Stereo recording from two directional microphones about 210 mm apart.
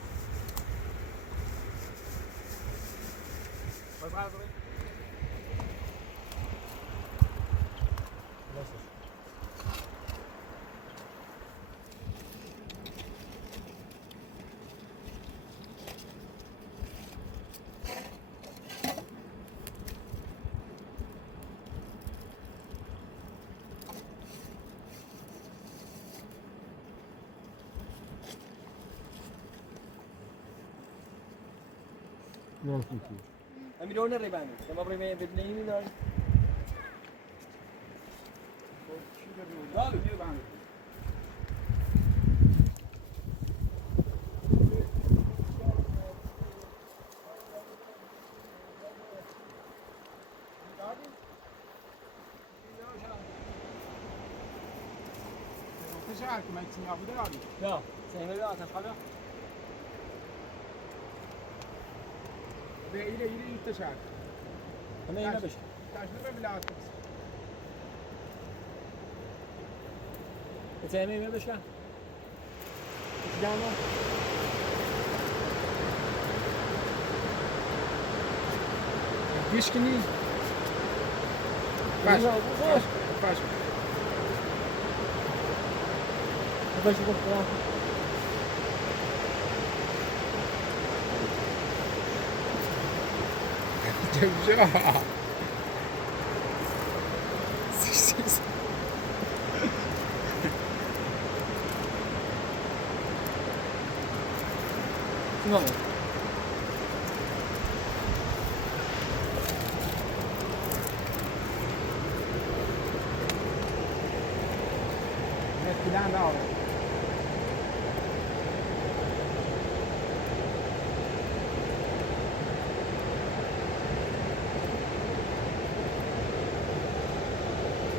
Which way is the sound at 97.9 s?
20° right (ahead or behind).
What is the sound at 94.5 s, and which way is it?
Speech, 50° right (ahead or behind).